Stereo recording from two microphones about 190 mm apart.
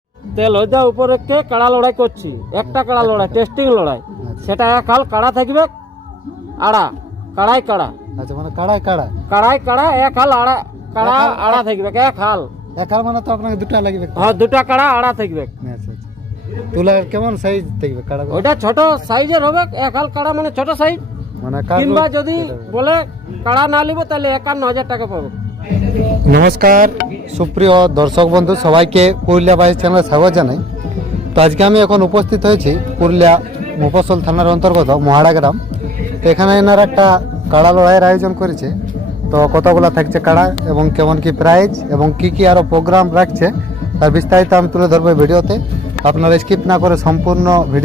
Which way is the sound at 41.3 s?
15° right (ahead or behind).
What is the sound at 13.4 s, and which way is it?
Speech, 55° right (ahead or behind).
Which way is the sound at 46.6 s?
20° right (ahead or behind).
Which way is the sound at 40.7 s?
30° right (ahead or behind).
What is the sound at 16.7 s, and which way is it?
Speech, 45° right (ahead or behind).